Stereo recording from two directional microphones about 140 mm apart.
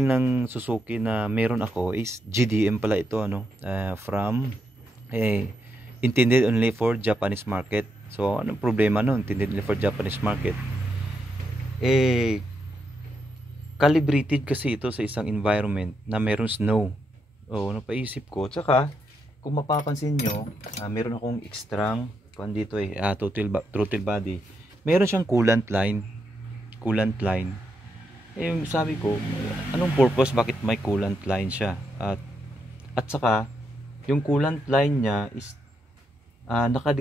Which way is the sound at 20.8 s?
35° left (ahead or behind).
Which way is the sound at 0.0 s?
20° right (ahead or behind).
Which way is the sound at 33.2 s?
Centre (ahead or behind).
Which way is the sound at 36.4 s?
5° left (ahead or behind).